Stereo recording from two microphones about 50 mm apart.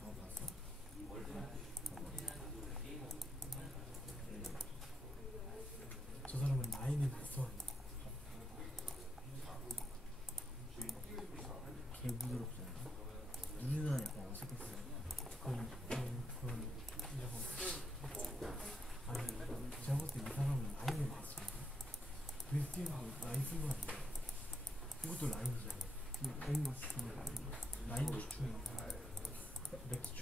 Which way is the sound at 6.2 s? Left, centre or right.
Left.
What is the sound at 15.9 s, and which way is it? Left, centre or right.
Music, centre.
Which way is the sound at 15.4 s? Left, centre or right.
Centre.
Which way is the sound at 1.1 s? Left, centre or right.
Centre.